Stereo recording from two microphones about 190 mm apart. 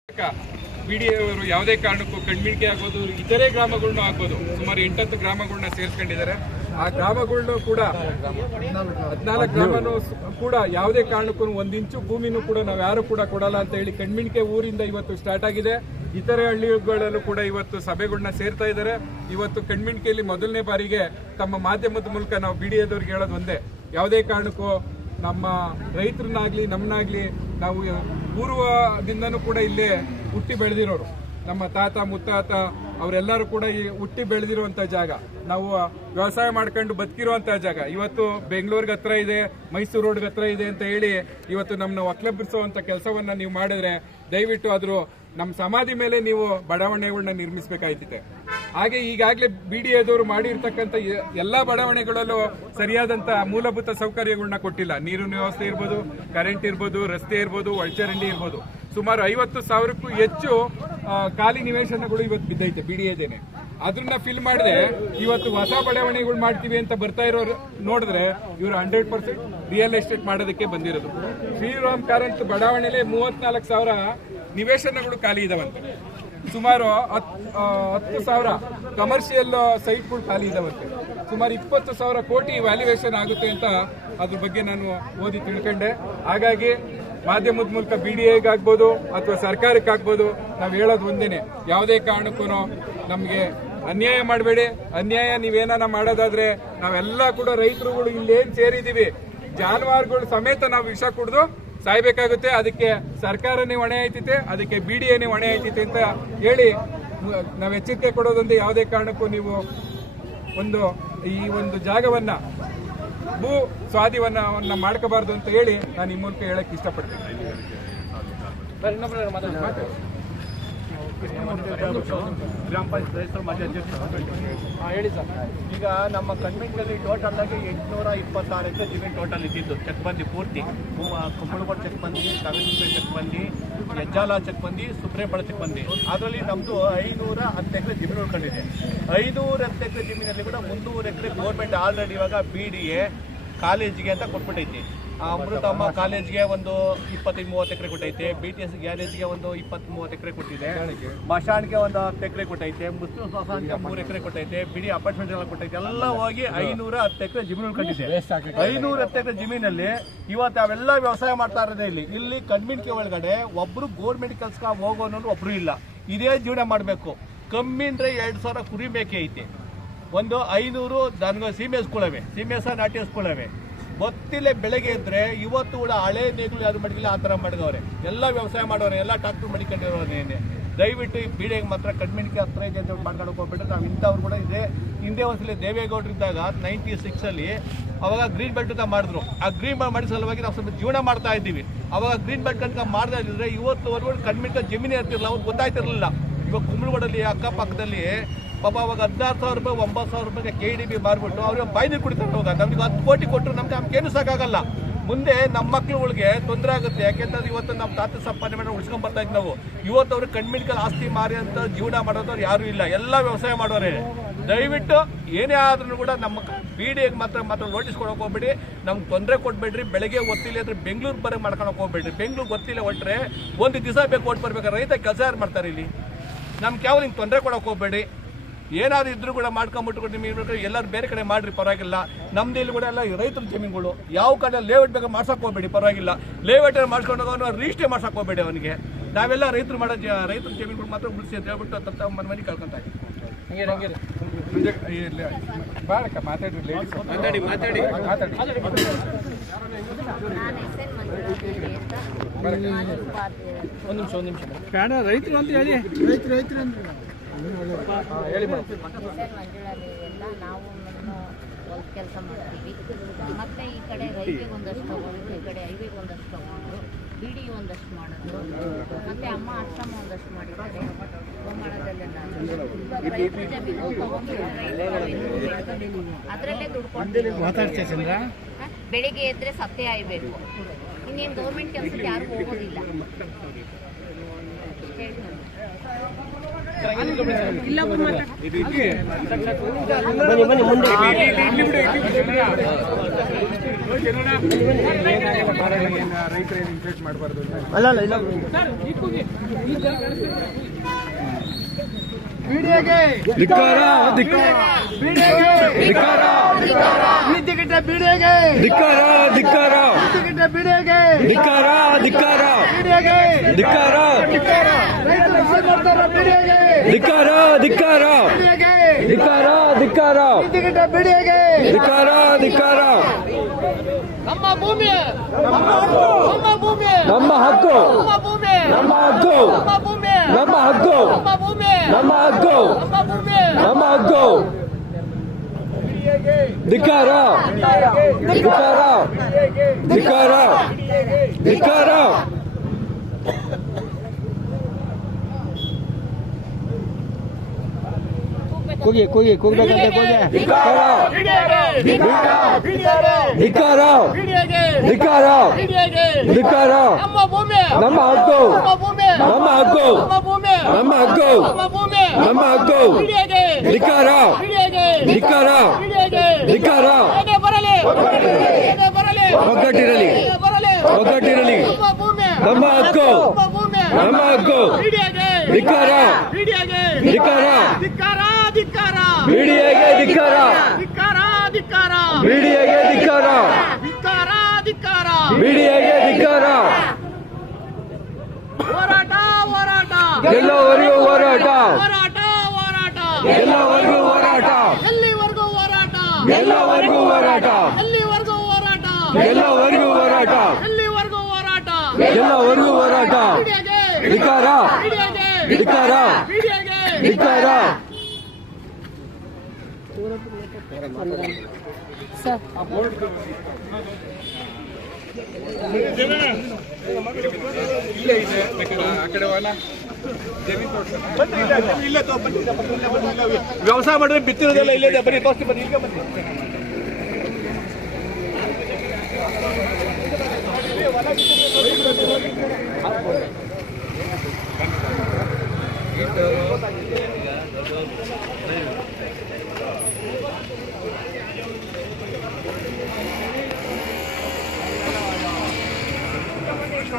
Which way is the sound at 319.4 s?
35° right (ahead or behind).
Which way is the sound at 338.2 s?
30° right (ahead or behind).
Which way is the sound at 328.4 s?
35° right (ahead or behind).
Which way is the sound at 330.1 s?
35° right (ahead or behind).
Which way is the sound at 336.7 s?
35° right (ahead or behind).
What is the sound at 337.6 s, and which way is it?
Speech, 50° right (ahead or behind).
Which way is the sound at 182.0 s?
15° right (ahead or behind).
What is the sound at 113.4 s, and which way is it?
Speech, 15° right (ahead or behind).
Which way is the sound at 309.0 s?
50° right (ahead or behind).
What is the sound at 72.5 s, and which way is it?
A man's voice, 25° left (ahead or behind).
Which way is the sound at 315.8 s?
70° right (ahead or behind).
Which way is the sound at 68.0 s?
15° right (ahead or behind).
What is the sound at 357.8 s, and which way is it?
Speech, 25° right (ahead or behind).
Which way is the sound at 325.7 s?
25° right (ahead or behind).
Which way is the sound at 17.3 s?
10° left (ahead or behind).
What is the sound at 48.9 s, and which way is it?
Speech, 55° right (ahead or behind).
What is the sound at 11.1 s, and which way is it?
A man's voice, 20° right (ahead or behind).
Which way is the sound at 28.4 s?
20° right (ahead or behind).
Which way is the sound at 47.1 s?
15° right (ahead or behind).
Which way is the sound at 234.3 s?
30° right (ahead or behind).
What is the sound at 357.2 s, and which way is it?
Speech, centre (ahead or behind).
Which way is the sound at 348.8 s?
65° left (ahead or behind).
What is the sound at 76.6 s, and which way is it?
A man's voice, 10° right (ahead or behind).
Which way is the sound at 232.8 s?
15° right (ahead or behind).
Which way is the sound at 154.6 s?
5° right (ahead or behind).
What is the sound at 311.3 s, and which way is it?
Speech, 40° right (ahead or behind).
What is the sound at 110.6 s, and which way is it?
Speech, 15° right (ahead or behind).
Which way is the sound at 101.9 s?
5° left (ahead or behind).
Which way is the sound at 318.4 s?
65° right (ahead or behind).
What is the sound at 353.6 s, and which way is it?
A man's voice, 30° right (ahead or behind).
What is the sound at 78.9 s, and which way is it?
A man's voice, 15° right (ahead or behind).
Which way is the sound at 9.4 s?
25° right (ahead or behind).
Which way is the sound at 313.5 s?
35° right (ahead or behind).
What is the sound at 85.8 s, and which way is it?
A man's voice, 15° right (ahead or behind).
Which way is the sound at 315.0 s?
60° right (ahead or behind).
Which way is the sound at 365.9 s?
10° right (ahead or behind).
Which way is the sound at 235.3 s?
15° right (ahead or behind).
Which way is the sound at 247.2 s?
65° right (ahead or behind).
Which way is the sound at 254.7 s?
60° left (ahead or behind).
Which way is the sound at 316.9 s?
40° right (ahead or behind).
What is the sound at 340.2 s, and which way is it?
A man's voice, 40° right (ahead or behind).